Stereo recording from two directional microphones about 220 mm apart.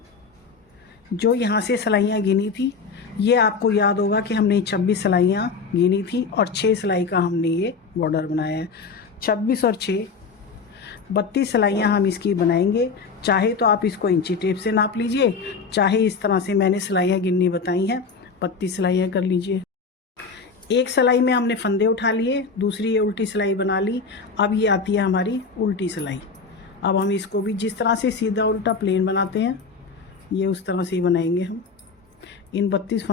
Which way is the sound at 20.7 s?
50° left (ahead or behind).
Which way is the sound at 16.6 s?
50° left (ahead or behind).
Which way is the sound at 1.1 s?
50° left (ahead or behind).